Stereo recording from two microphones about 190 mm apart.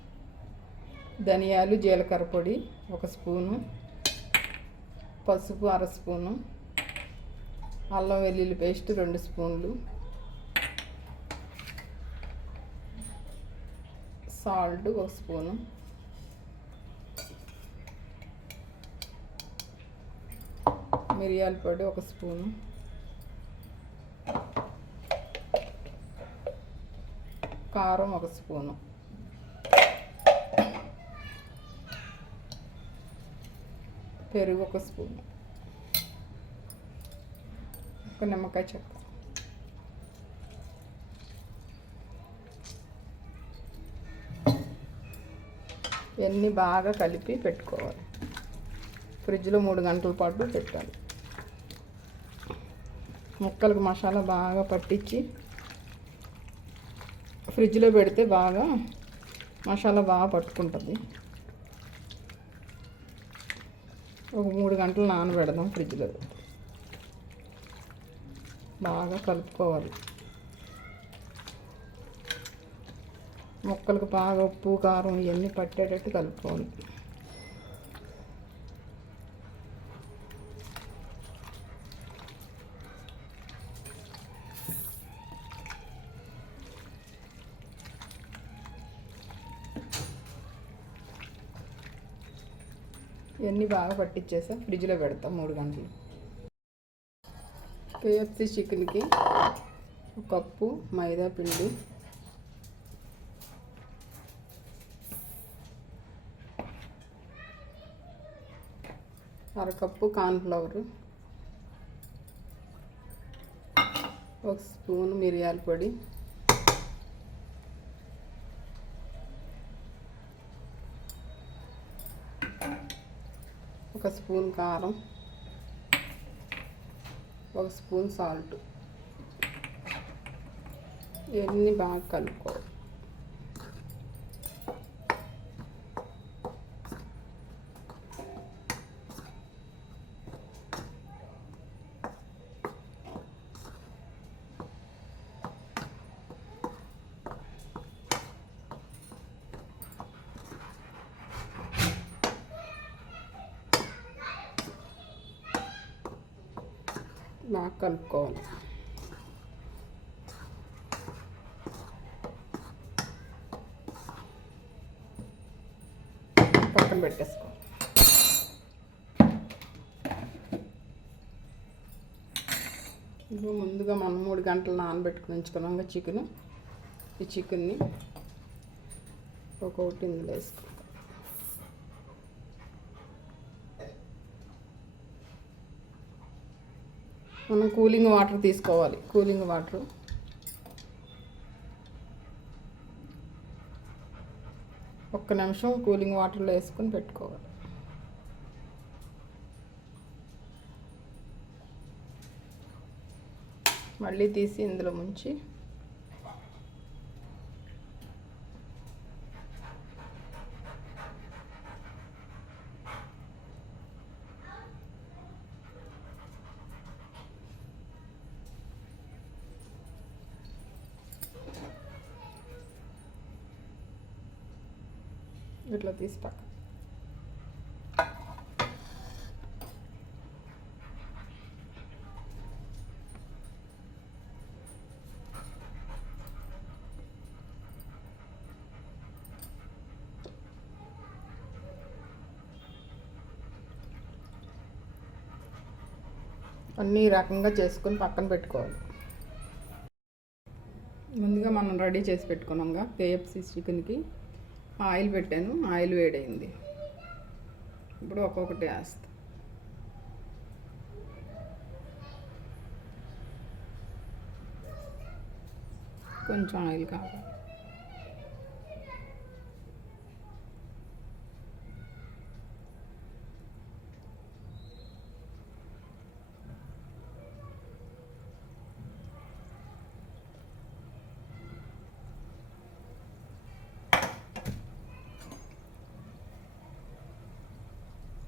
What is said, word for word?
ధనియాలు జీలకర్ర పొడి ఒక స్పూను, పసుపు అర స్పూను, అల్లం వెల్లుల్లి పేస్ట్ రెండు స్పూన్లు, సాల్ట్ ఒక స్పూను, మిరియాల పొడి ఒక స్పూను, కారం ఒక స్పూను, పెరుగు ఒక స్పూను, ఒక నిమ్మకాయ చెక్క. ఇవన్నీ బాగా కలిపి పెట్టుకోవాలి. ఫ్రిడ్జ్లో మూడు గంటల పాటు పెట్టాలి. ముక్కలకు మసాలా బాగా పట్టించి ఫ్రిడ్జ్లో పెడితే బాగా మసాలా బాగా పట్టుకుంటుంది. ఒక మూడు గంటలు నానబెడదాం ఫ్రిడ్జ్లో. బాగా కలుపుకోవాలి. ముక్కలకు బాగా ఉప్పు కారం ఇవన్నీ పట్టేటట్టు కలుపుకోవాలి. ఇవన్నీ బాగా పట్టించేసా ఫ్రిడ్జ్లో పెడతాం మూడు గంటలు. కేఎఫ్సి చికెన్కి ఒక కప్పు మైదా పిండి, అరకప్పు కార్న్ఫ్లవర్, ఒక స్పూన్ మిరియాల పొడి, ఒక స్పూన్ కారం, ఒక స్పూన్ సాల్ట్. ఇవన్నీ బాగా కలుపుకోవాలి. బాగా కలుపుకోవాలి. పక్కన పెట్టేసుకోవాలి. ఇదిగో ముందుగా మనం మూడు గంటలు నానబెట్టుకుని ఉంచుకున్నాం చికెన్. ఈ చికెన్ని ఒక్కొక్కటి ఇందులో వేసుకోవాలి. మనం కూలింగ్ వాటర్ తీసుకోవాలి. కూలింగ్ వాటర్ ఒక్క నిమిషం కూలింగ్ వాటర్లో వేసుకొని పెట్టుకోవాలి. మళ్ళీ తీసి ఇందులో ముంచి ఇట్లా తీసి పక్క అన్ని రకంగా చేసుకొని పక్కన పెట్టుకోవాలి. ముందుగా మనం రెడీ చేసి పెట్టుకున్నాంగా కేఎఫ్సి చికెన్కి ఆయిల్ పెట్టాను. ఆయిల్ వేడైంది. ఇప్పుడు ఒక్కొక్కటి వేస్తా. కొంచెం ఆయిల్ కావాలి.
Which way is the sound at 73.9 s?
30° right (ahead or behind).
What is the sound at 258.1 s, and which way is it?
Speech, 45° right (ahead or behind).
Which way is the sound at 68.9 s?
35° right (ahead or behind).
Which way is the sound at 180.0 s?
25° right (ahead or behind).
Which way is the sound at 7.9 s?
25° right (ahead or behind).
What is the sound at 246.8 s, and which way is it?
Speech, 20° right (ahead or behind).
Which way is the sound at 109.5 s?
25° right (ahead or behind).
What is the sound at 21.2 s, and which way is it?
Speech, 30° right (ahead or behind).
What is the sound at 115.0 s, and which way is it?
Speech, 20° right (ahead or behind).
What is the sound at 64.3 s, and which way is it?
Speech, 30° right (ahead or behind).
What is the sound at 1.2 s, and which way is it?
Speech, 30° right (ahead or behind).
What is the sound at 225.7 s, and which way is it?
A woman's voice, 25° right (ahead or behind).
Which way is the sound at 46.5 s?
15° right (ahead or behind).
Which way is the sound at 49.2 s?
15° right (ahead or behind).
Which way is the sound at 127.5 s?
20° right (ahead or behind).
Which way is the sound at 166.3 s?
15° right (ahead or behind).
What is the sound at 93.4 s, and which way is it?
Speech, 30° right (ahead or behind).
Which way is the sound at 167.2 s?
35° right (ahead or behind).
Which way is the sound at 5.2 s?
30° right (ahead or behind).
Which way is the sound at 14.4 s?
30° right (ahead or behind).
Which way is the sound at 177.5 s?
30° right (ahead or behind).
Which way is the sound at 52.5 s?
40° right (ahead or behind).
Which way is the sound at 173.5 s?
25° right (ahead or behind).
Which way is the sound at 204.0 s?
5° right (ahead or behind).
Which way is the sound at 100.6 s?
20° right (ahead or behind).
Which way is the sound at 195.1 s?
25° right (ahead or behind).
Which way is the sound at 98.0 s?
25° right (ahead or behind).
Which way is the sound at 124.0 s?
20° right (ahead or behind).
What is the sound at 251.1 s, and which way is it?
Speech, 40° right (ahead or behind).